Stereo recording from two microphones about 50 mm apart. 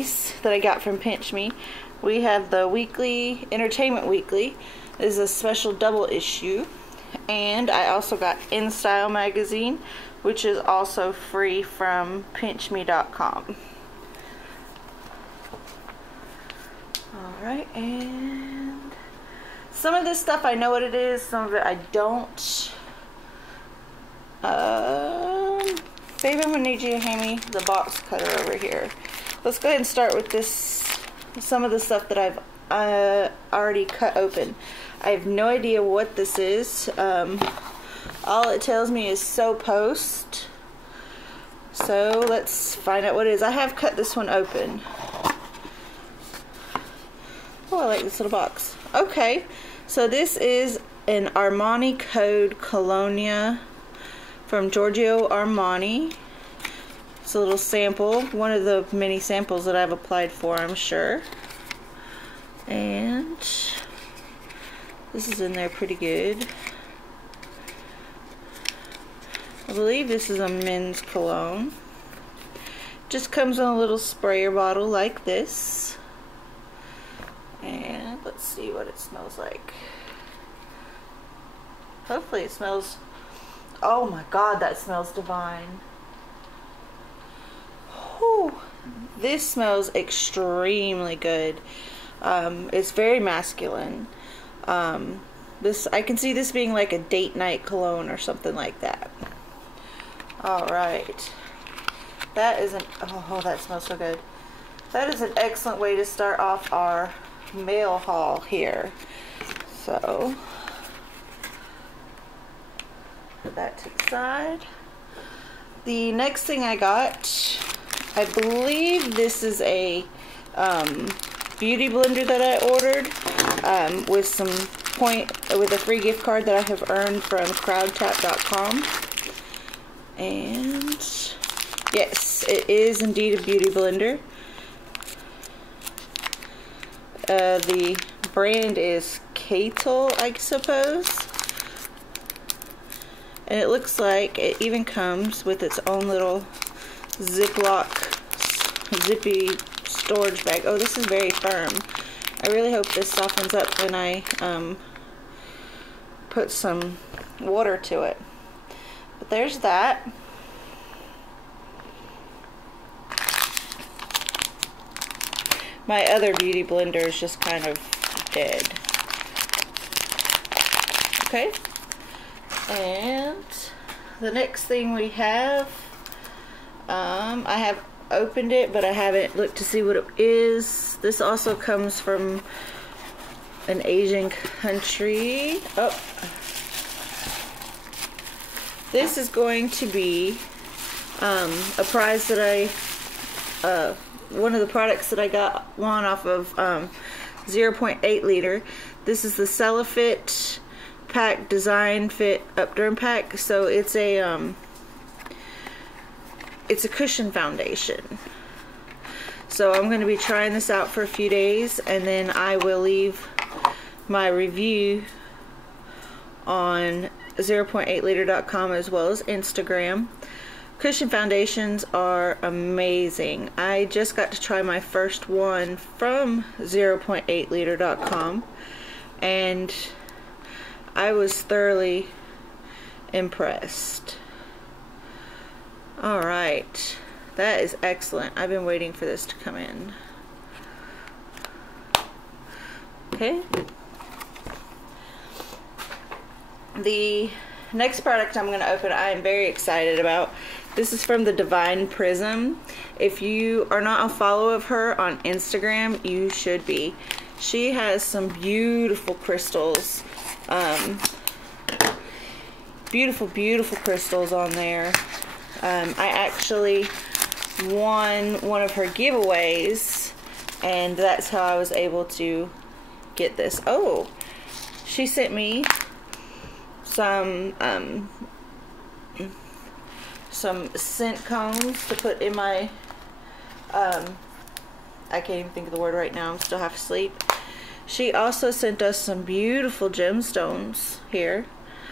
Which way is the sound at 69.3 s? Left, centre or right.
Centre.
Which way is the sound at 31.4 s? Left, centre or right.
Left.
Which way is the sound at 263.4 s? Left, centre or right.
Centre.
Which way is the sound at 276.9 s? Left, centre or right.
Centre.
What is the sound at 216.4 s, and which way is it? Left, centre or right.
Speech, centre.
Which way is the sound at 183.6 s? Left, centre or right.
Centre.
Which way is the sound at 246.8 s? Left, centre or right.
Left.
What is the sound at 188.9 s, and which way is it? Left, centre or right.
Speech, centre.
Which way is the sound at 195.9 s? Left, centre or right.
Centre.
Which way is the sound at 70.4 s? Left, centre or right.
Centre.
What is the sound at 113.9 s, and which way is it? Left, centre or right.
Speech, right.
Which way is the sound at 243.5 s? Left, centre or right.
Right.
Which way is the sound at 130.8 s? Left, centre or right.
Centre.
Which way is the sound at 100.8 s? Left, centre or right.
Centre.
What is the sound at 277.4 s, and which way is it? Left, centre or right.
Speech, centre.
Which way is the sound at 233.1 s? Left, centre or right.
Centre.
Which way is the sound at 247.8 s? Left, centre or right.
Centre.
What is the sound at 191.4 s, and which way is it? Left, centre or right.
Speech, centre.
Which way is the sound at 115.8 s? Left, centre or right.
Centre.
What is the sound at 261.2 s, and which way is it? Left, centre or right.
Scissors, left.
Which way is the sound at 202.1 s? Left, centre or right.
Centre.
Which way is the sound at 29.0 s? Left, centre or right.
Centre.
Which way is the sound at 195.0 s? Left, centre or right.
Centre.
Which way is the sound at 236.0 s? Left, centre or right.
Centre.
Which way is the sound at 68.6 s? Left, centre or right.
Centre.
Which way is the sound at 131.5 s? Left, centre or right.
Centre.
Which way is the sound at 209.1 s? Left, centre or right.
Centre.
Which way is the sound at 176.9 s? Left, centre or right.
Centre.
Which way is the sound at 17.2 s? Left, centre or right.
Left.